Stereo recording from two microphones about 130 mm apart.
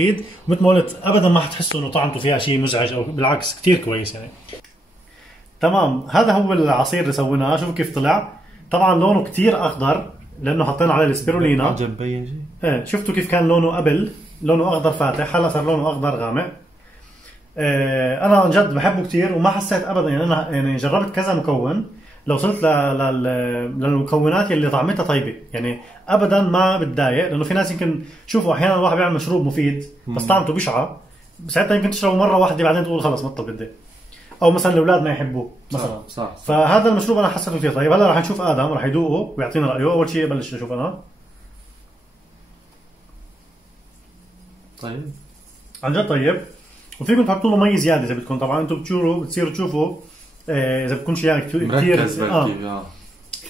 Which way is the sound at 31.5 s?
5° left (ahead or behind).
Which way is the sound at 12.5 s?
15° left (ahead or behind).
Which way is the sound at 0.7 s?
40° left (ahead or behind).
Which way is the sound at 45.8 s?
10° left (ahead or behind).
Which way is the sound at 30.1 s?
10° left (ahead or behind).